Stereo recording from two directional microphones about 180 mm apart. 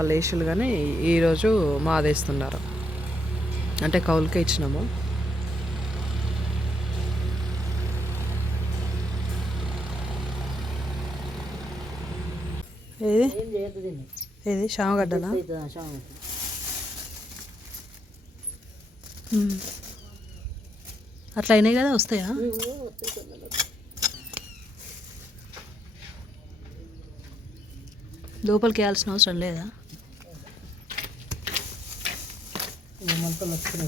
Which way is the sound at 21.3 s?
10° right (ahead or behind).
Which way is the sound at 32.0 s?
30° right (ahead or behind).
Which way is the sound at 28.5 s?
5° right (ahead or behind).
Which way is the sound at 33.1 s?
30° right (ahead or behind).